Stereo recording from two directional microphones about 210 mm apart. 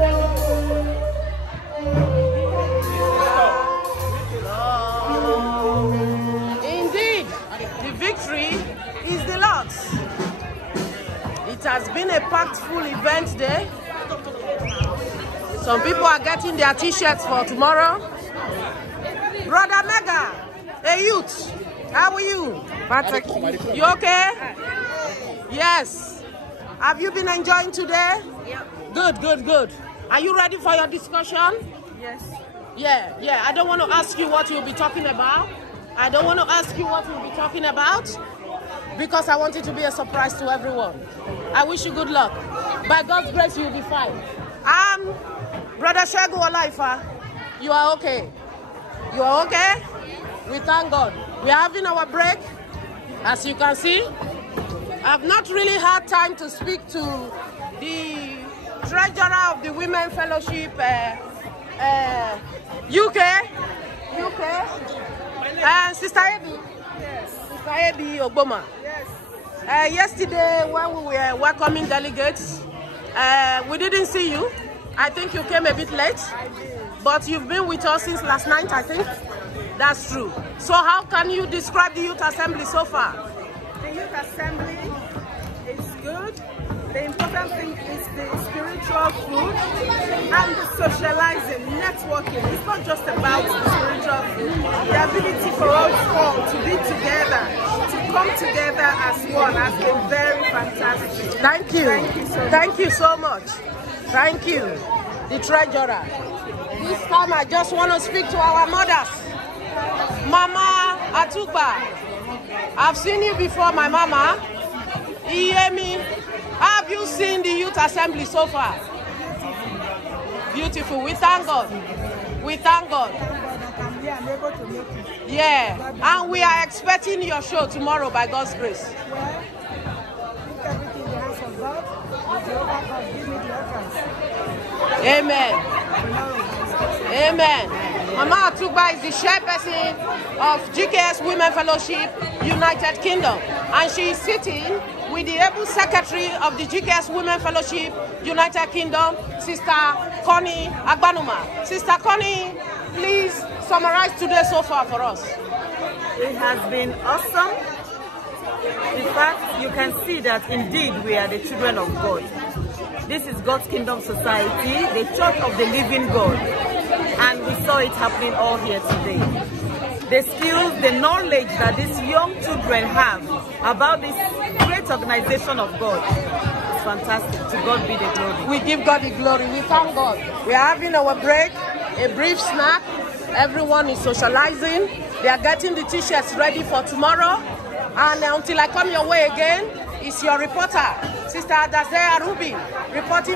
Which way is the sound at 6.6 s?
Centre (ahead or behind).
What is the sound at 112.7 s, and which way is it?
A woman's voice, 5° left (ahead or behind).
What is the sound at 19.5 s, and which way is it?
Chatter, 15° left (ahead or behind).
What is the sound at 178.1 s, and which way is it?
Speech, 5° left (ahead or behind).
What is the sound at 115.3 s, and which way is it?
A woman's voice, centre (ahead or behind).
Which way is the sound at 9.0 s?
15° left (ahead or behind).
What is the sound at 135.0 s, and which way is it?
A man's voice, centre (ahead or behind).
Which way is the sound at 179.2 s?
15° left (ahead or behind).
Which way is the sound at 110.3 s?
5° left (ahead or behind).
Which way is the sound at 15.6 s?
5° left (ahead or behind).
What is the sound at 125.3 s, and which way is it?
A woman's voice, centre (ahead or behind).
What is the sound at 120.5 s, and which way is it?
A woman's voice, centre (ahead or behind).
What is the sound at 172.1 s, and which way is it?
A woman's voice, 10° left (ahead or behind).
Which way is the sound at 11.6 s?
10° left (ahead or behind).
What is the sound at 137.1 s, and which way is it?
A man's voice, centre (ahead or behind).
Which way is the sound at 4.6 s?
10° left (ahead or behind).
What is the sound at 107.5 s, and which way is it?
Speech, 20° left (ahead or behind).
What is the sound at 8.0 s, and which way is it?
Music, 10° left (ahead or behind).